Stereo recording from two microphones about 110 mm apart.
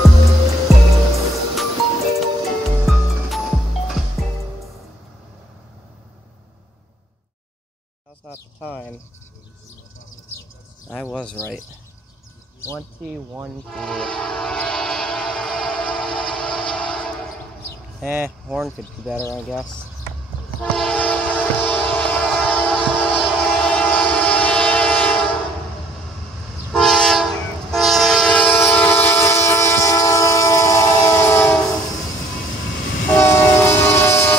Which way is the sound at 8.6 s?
15° left (ahead or behind).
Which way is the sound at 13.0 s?
5° right (ahead or behind).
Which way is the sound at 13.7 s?
5° left (ahead or behind).